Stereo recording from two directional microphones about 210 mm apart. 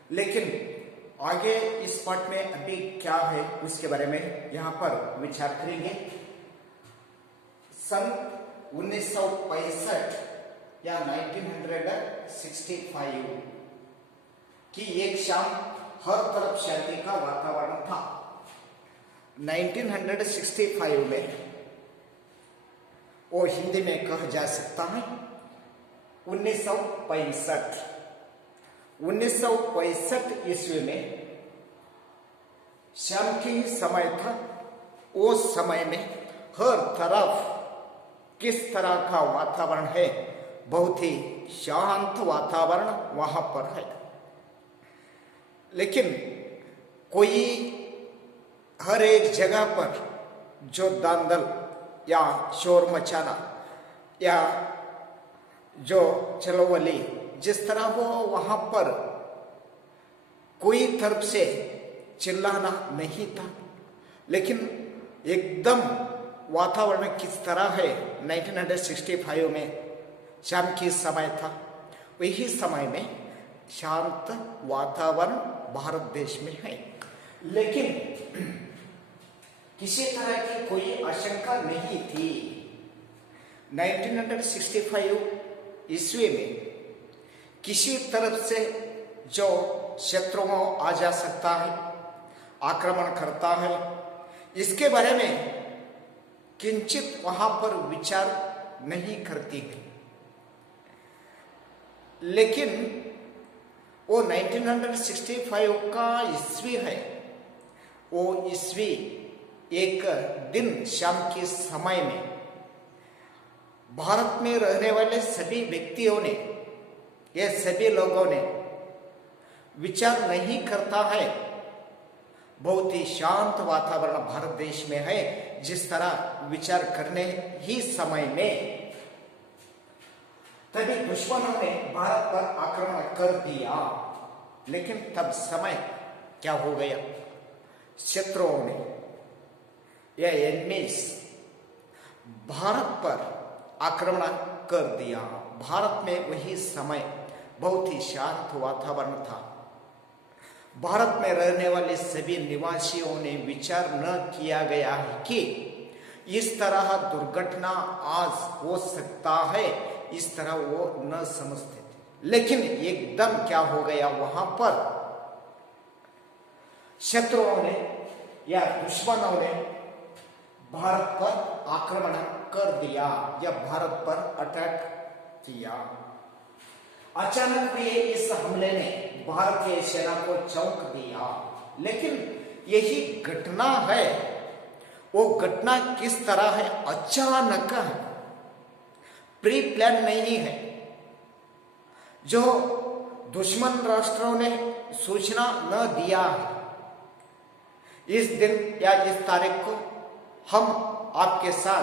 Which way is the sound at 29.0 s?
10° right (ahead or behind).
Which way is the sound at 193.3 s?
5° right (ahead or behind).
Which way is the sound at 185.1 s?
5° right (ahead or behind).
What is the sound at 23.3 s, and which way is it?
A man's voice, 10° right (ahead or behind).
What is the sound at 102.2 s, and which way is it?
A woman's voice, centre (ahead or behind).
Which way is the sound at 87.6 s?
Centre (ahead or behind).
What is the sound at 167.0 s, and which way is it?
A man's voice, centre (ahead or behind).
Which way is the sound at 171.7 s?
20° left (ahead or behind).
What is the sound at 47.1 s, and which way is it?
A man's voice, centre (ahead or behind).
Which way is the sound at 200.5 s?
Centre (ahead or behind).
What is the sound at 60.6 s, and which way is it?
A man's voice, centre (ahead or behind).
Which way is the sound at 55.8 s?
5° right (ahead or behind).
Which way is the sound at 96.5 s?
Centre (ahead or behind).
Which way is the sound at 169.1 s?
15° left (ahead or behind).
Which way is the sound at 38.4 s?
5° left (ahead or behind).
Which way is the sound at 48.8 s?
Centre (ahead or behind).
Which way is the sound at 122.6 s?
Centre (ahead or behind).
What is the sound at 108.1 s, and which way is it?
A woman's voice, centre (ahead or behind).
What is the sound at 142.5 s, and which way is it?
A man's voice, centre (ahead or behind).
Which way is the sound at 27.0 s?
10° right (ahead or behind).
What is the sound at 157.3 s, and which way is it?
A man's voice, centre (ahead or behind).